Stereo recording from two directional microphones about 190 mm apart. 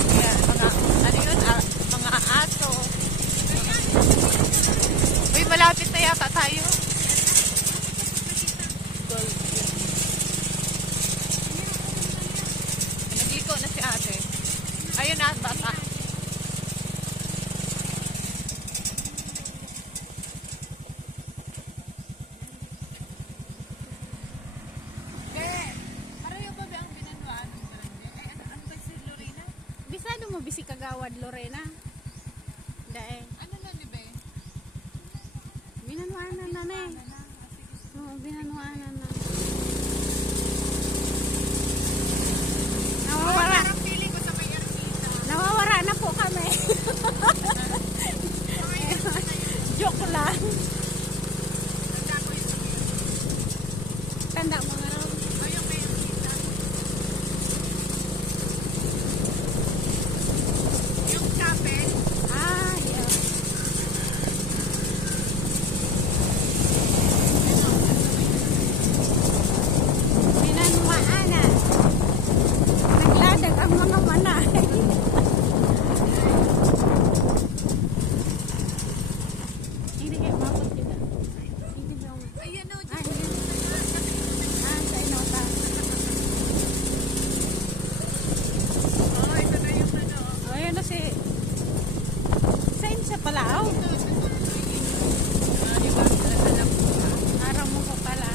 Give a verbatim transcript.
Ayan, mga, ano yun, ah, mga aso. Uy, malapit na yata tayo. Nagliko na si ate. Ayun na, bata. Bisado mo bisi kagawad Lorena. Dae. Ano na ni be? Binanuanan na na. Oo, binanuanan na. Nawawara. Parang feeling ko sa may Ermita. Nawawara na po kami. Joke lang. Tanda ko yung sabi. Tanda mo nga raw. Ayun may Ermita. Yung chapel. Ah, yeah. Binanuaanan. Nagladag ang mga manay. Hindi kayo mapot kita. Hindi daw. Ayan o. Ah, hindi. Ah, sa inota. Oh, ito na yung ano. Oh, ayan na si... Saan siya pala? Oh.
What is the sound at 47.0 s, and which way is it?
Clip-clop, 20° left (ahead or behind).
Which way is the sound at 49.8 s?
Centre (ahead or behind).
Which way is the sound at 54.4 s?
20° left (ahead or behind).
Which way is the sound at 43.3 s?
5° left (ahead or behind).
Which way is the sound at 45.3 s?
10° left (ahead or behind).